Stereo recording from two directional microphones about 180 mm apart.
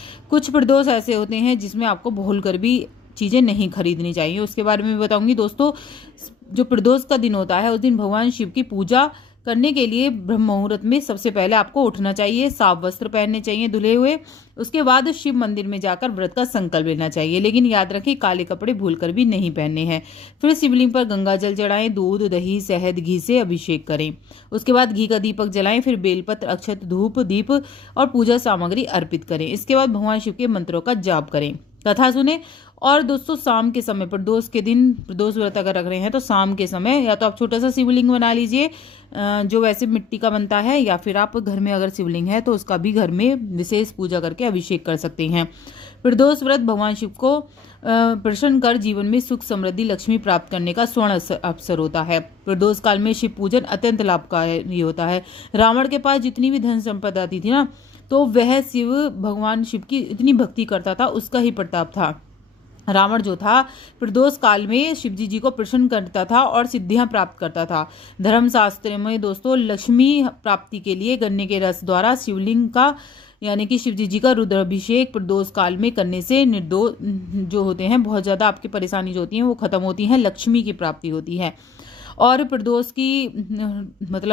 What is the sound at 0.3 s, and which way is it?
Speech, 25° left (ahead or behind).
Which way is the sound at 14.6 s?
25° left (ahead or behind).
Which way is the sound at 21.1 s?
30° left (ahead or behind).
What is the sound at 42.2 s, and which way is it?
Speech, 40° left (ahead or behind).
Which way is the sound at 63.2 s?
25° left (ahead or behind).